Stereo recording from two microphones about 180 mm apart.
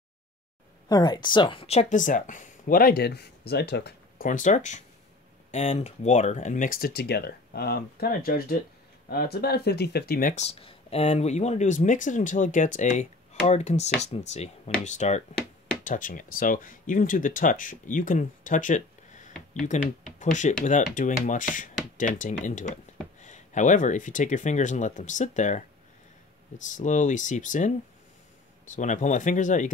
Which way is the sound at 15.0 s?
40° left (ahead or behind).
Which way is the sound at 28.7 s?
45° left (ahead or behind).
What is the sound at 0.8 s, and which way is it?
Speech, 20° left (ahead or behind).